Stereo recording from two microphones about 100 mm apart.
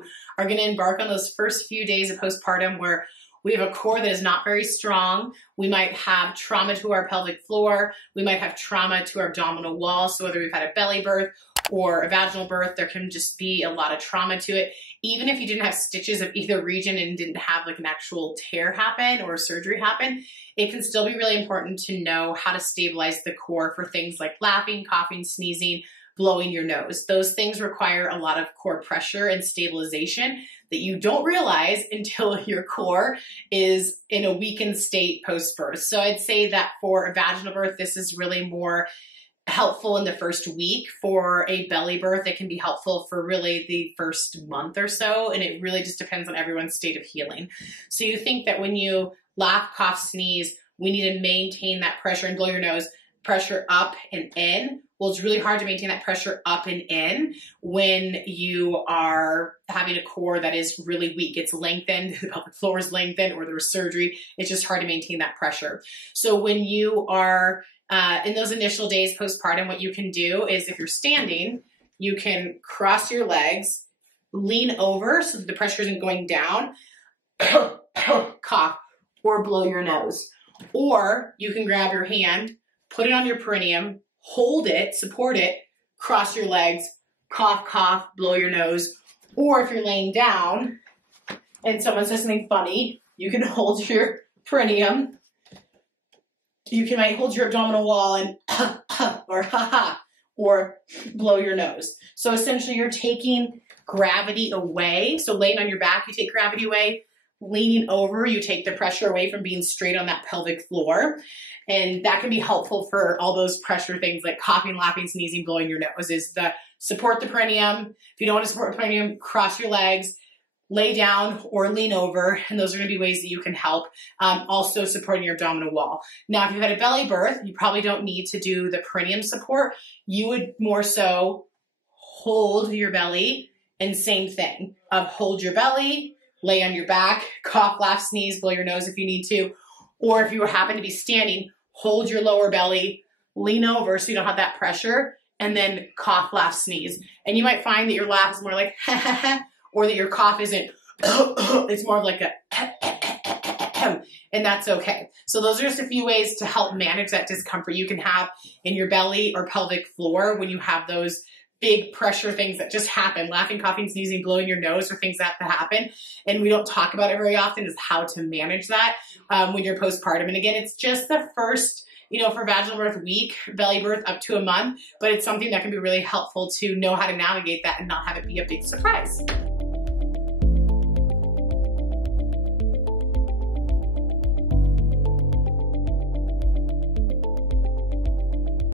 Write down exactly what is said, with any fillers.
are going to embark on those first few days of postpartum where we have a core that is not very strong. We might have trauma to our pelvic floor. We might have trauma to our abdominal wall. So whether we've had a belly birth or a vaginal birth, there can just be a lot of trauma to it. Even if you didn't have stitches of either region and didn't have like an actual tear happen or surgery happen, it can still be really important to know how to stabilize the core for things like laughing, coughing, sneezing, blowing your nose. Those things require a lot of core pressure and stabilization that you don't realize until your core is in a weakened state post-birth. So I'd say that for a vaginal birth, this is really more helpful in the first week. For a belly birth, it can be helpful for really the first month or so, and it really just depends on everyone's state of healing. So you think that when you laugh, cough, sneeze, we need to maintain that pressure and blow your nose, pressure up and in. Well, it's really hard to maintain that pressure up and in when you are having a core that is really weak. It's lengthened, the pelvic floor is lengthened, or there was surgery. It's just hard to maintain that pressure. So when you are uh, in those initial days postpartum, what you can do is if you're standing, you can cross your legs, lean over so that the pressure isn't going down, cough, or blow your nose. Or you can grab your hand, put it on your perineum, hold it, support it, cross your legs, cough, cough, blow your nose. Or if you're laying down and someone says something funny, you can hold your perineum. You can might hold your abdominal wall and or ha ha, or blow your nose. So essentially you're taking gravity away. So laying on your back, you take gravity away. Leaning over, you take the pressure away from being straight on that pelvic floor. And that can be helpful for all those pressure things like coughing, laughing, sneezing, blowing your nose, is the support the perineum. If you don't want to support the perineum, cross your legs, lay down or lean over. And those are going to be ways that you can help. Um, also supporting your abdominal wall. Now, if you've had a belly birth, you probably don't need to do the perineum support. You would more so hold your belly, and same thing of hold your belly, lay on your back, cough, laugh, sneeze, blow your nose if you need to. Or if you happen to be standing, hold your lower belly, lean over so you don't have that pressure, and then cough, laugh, sneeze. And you might find that your laugh is more like, ha, ha, ha, or that your cough isn't, it's more of like a, and that's okay. So those are just a few ways to help manage that discomfort you can have in your belly or pelvic floor when you have those big pressure things that just happen, laughing, coughing, sneezing, blowing your nose, or things that have to happen. And we don't talk about it very often, is how to manage that um, when you're postpartum. And again, it's just the first, you know, for vaginal birth week, belly birth up to a month, but it's something that can be really helpful to know how to navigate that and not have it be a big surprise.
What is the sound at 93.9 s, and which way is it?
Speech, 30° right (ahead or behind).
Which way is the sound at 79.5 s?
15° right (ahead or behind).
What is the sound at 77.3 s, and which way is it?
Throat clearing, 15° right (ahead or behind).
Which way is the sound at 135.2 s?
15° left (ahead or behind).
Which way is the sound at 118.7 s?
15° left (ahead or behind).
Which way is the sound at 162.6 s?
15° left (ahead or behind).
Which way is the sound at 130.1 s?
15° left (ahead or behind).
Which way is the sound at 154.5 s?
15° left (ahead or behind).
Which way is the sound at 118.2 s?
5° left (ahead or behind).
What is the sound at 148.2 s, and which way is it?
Speech, 15° left (ahead or behind).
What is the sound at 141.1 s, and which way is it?
A woman's voice, 15° right (ahead or behind).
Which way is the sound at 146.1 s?
5° left (ahead or behind).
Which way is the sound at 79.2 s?
Centre (ahead or behind).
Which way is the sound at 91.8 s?
20° left (ahead or behind).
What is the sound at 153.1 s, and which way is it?
Music, 15° left (ahead or behind).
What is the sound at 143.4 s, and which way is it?
Speech, 15° left (ahead or behind).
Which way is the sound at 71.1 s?
15° right (ahead or behind).